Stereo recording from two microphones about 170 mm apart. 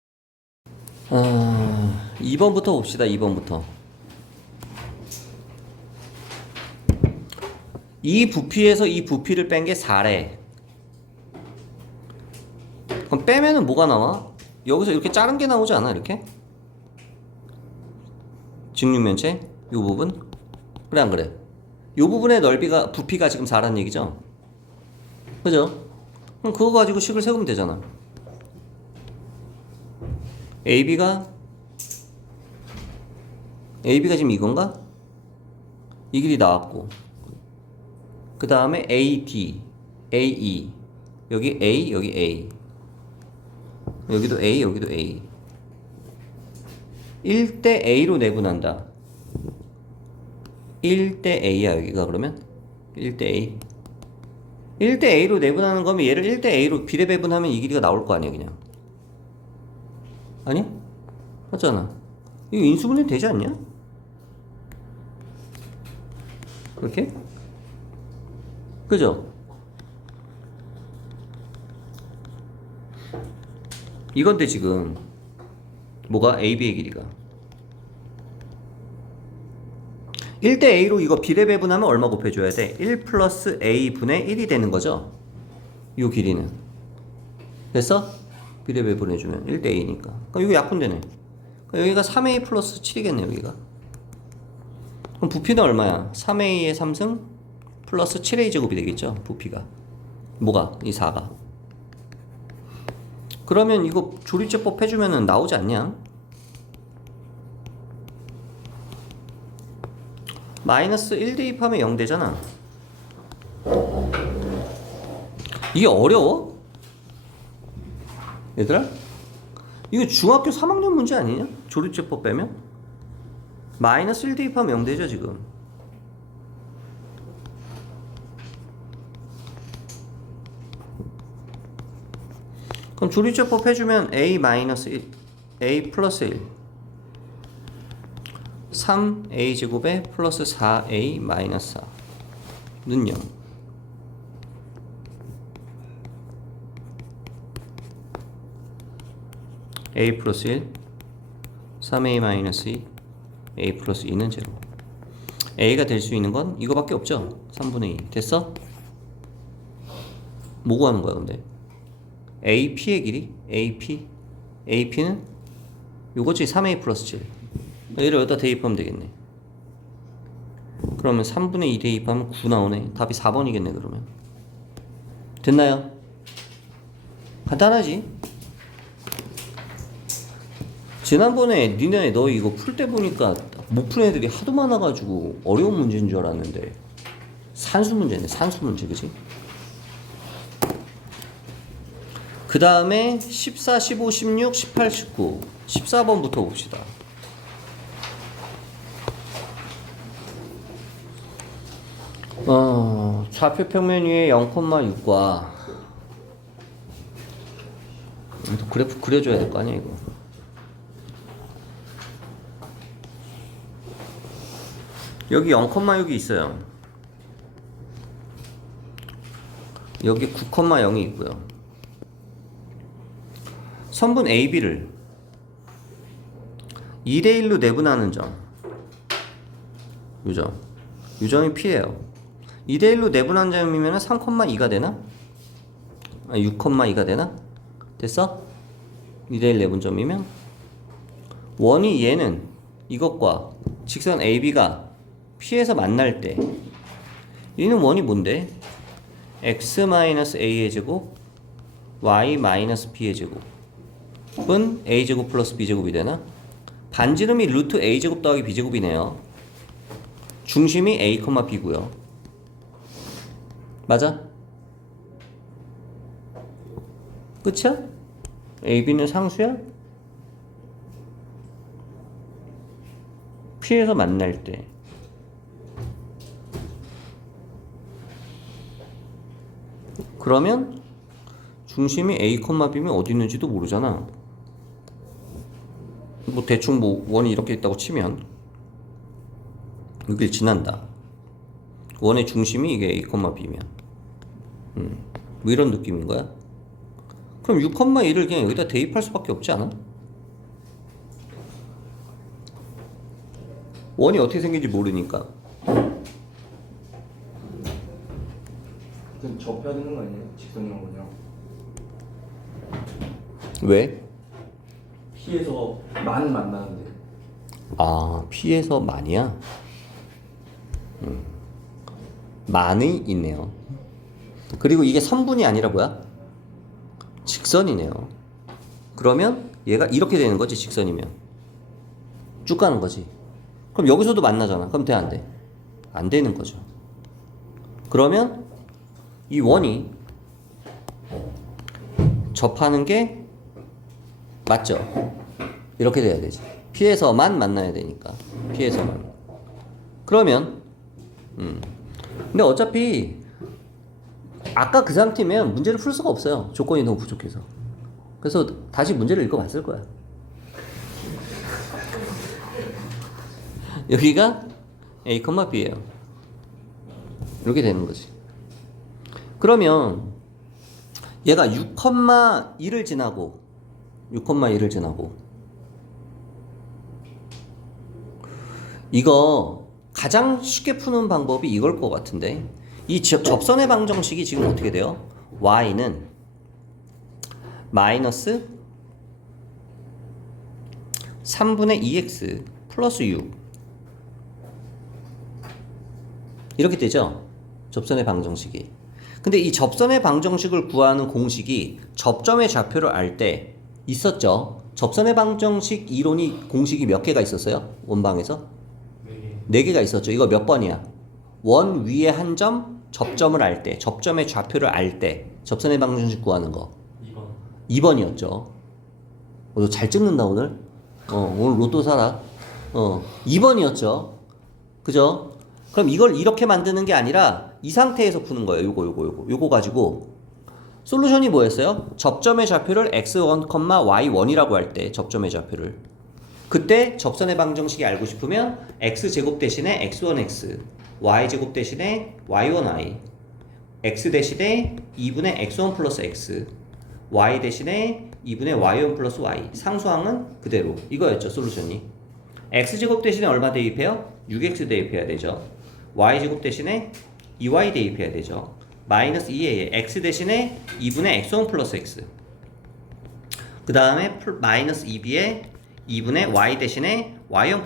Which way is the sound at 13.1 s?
40° left (ahead or behind).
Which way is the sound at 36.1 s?
40° left (ahead or behind).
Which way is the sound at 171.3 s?
35° left (ahead or behind).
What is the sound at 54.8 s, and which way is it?
Speech, 35° left (ahead or behind).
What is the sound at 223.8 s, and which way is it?
Speech, 40° left (ahead or behind).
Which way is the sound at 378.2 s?
35° left (ahead or behind).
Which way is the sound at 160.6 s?
35° left (ahead or behind).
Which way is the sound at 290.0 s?
40° left (ahead or behind).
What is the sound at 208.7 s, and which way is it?
Speech, 40° left (ahead or behind).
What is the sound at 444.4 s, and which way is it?
Speech, 40° left (ahead or behind).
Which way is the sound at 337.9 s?
30° left (ahead or behind).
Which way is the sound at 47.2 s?
30° left (ahead or behind).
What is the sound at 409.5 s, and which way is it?
Speech, 35° left (ahead or behind).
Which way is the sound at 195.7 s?
35° left (ahead or behind).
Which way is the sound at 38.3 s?
40° left (ahead or behind).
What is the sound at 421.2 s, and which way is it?
Speech, 20° left (ahead or behind).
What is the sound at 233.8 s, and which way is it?
Speech, 40° left (ahead or behind).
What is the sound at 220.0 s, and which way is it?
Speech, 40° left (ahead or behind).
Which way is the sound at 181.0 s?
35° left (ahead or behind).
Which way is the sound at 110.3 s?
40° left (ahead or behind).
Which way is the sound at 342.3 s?
35° left (ahead or behind).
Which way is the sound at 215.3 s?
40° left (ahead or behind).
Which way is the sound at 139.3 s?
40° left (ahead or behind).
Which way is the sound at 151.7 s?
40° left (ahead or behind).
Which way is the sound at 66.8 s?
25° right (ahead or behind).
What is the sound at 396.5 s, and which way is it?
Speech, 35° left (ahead or behind).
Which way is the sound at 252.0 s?
40° left (ahead or behind).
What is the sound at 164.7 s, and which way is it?
Speech, 40° left (ahead or behind).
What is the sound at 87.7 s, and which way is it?
Speech, 35° left (ahead or behind).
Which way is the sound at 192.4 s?
35° left (ahead or behind).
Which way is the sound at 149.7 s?
40° left (ahead or behind).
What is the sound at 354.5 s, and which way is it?
Speech, 30° left (ahead or behind).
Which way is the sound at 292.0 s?
35° left (ahead or behind).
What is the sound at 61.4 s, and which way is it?
Speech, 40° left (ahead or behind).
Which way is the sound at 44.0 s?
45° left (ahead or behind).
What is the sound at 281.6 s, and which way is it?
Speech, 35° left (ahead or behind).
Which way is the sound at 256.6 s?
35° left (ahead or behind).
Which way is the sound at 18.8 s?
40° left (ahead or behind).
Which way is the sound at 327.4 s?
30° left (ahead or behind).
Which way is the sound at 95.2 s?
40° left (ahead or behind).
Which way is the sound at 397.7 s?
35° left (ahead or behind).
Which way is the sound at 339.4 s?
70° left (ahead or behind).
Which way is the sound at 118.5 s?
35° left (ahead or behind).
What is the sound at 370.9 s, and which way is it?
Speech, 40° left (ahead or behind).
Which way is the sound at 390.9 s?
35° left (ahead or behind).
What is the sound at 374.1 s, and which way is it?
A woman's voice, 35° left (ahead or behind).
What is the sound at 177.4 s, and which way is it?
Speech, 35° left (ahead or behind).